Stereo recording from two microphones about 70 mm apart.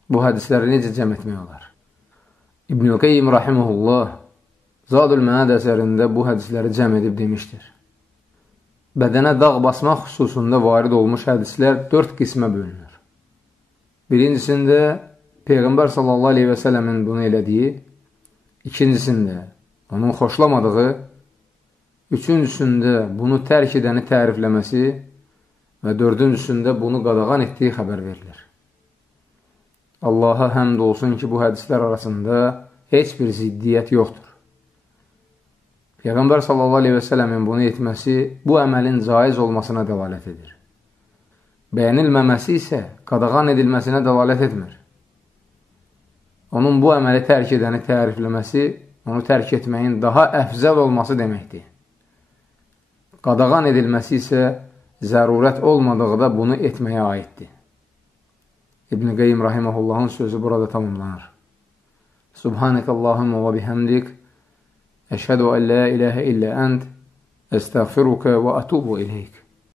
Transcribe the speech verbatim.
Bu hadisləri necə cəm etmək olar? İbn-i Qeyyim rahimehullah Zadul Məad əsərində bu hədisləri cəm edib demişdir. Bədənə dağ basmaq xüsusunda varid olmuş hədislər dörd qismə bölünür. Birincisində Peyğəmbər sallallahu aleyhi və sələmin bunu elədiyi, ikincisində onun xoşlamadığı, üçüncüsündə bunu tərk edəni tərifləməsi və dördüncüsündə bunu qadağan etdiyi xəbər verilir. Allaha həmd olsun ki, bu hədislər arasında heç bir ziddiyyət yoxdur. Peyğəmbər sallallahu aleyhi və sələmin bunu etməsi bu əməlin caiz olmasına dəlalət edir. Bəyənilməməsi isə qadağan edilməsinə dəlalət etmir. Onun bu əməli tərk edəni tərifləməsi, onu tərk etməyin daha əfzəl olması deməkdir. Qadağan edilməsi isə zərurət olmadıqda bunu etməyə aiddir. İbn-i Qeyyim rahimehullahın sözü burada tamamlanır. Subhanəkəllahümə və bihamdik, əşhədu ən la iləhə illə ənd, əstəğfiruka və ətubu iləyik.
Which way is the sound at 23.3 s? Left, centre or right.
Left.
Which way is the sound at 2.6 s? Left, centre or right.
Left.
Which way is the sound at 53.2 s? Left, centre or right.
Left.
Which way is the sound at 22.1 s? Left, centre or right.
Left.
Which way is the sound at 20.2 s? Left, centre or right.
Left.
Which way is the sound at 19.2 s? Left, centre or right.
Left.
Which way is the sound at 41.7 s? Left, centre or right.
Left.